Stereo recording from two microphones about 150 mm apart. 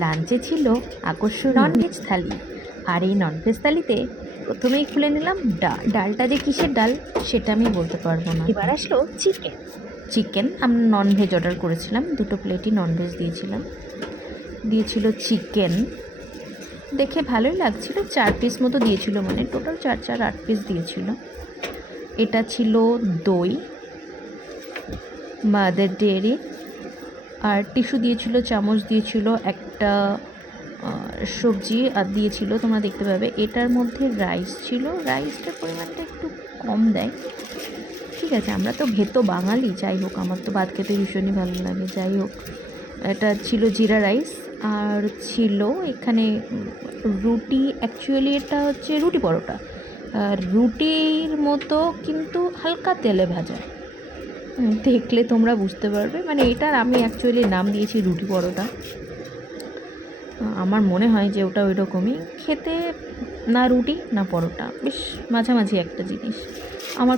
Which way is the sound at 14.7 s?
20° right (ahead or behind).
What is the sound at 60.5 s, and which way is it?
A woman's voice, 15° right (ahead or behind).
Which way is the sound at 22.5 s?
15° right (ahead or behind).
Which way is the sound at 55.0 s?
20° right (ahead or behind).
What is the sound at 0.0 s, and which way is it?
A woman's voice, 20° right (ahead or behind).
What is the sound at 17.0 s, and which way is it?
A woman's voice, 20° right (ahead or behind).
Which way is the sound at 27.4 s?
20° right (ahead or behind).